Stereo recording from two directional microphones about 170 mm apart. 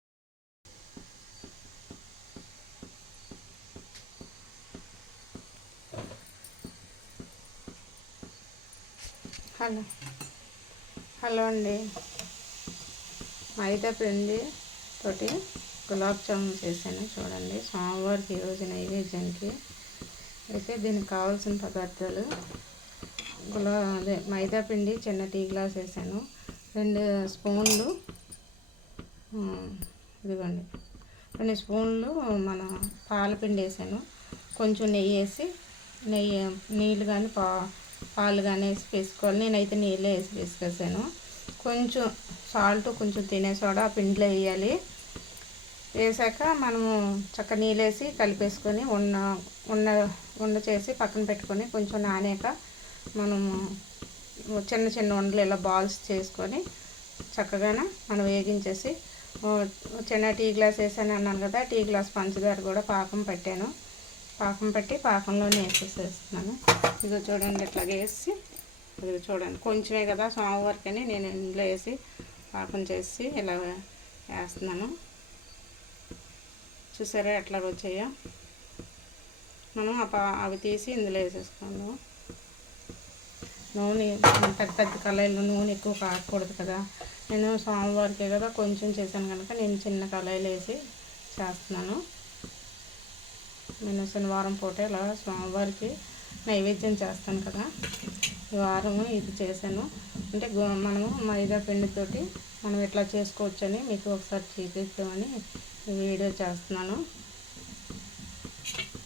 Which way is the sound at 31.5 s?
30° left (ahead or behind).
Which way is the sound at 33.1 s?
30° left (ahead or behind).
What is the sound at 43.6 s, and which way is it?
Speech, 25° left (ahead or behind).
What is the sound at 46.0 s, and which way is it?
Speech, 25° left (ahead or behind).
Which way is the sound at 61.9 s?
25° left (ahead or behind).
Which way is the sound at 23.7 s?
25° left (ahead or behind).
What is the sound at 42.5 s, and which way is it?
Speech, 25° left (ahead or behind).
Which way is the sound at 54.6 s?
20° left (ahead or behind).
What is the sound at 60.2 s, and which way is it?
Speech, 25° left (ahead or behind).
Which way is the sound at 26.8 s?
25° left (ahead or behind).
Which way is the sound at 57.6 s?
25° left (ahead or behind).